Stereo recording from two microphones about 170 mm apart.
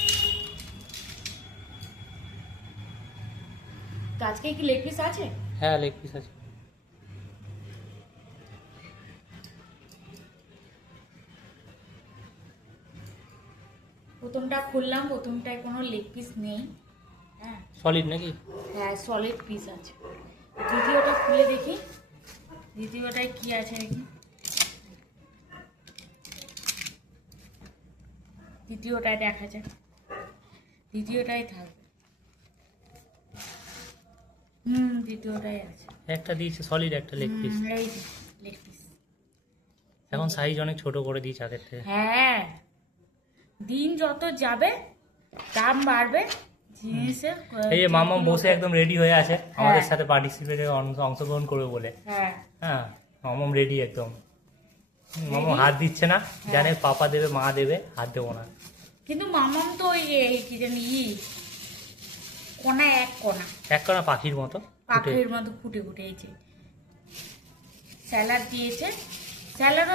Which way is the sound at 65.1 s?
75° right (ahead or behind).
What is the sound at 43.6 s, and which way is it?
A woman's voice, 80° right.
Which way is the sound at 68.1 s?
70° right (ahead or behind).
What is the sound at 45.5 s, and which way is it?
A woman's voice, 50° right (ahead or behind).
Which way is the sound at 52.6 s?
15° left (ahead or behind).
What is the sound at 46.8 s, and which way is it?
A woman's voice, 75° right (ahead or behind).